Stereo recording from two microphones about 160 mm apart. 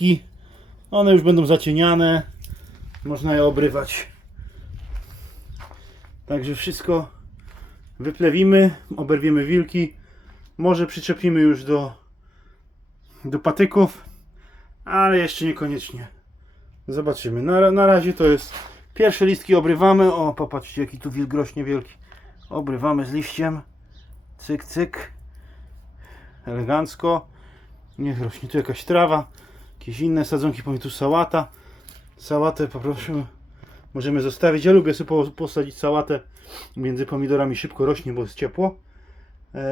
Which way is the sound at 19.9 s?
Centre (ahead or behind).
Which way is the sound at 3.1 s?
30° right (ahead or behind).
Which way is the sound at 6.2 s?
15° right (ahead or behind).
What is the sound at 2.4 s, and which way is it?
Squish, 40° right (ahead or behind).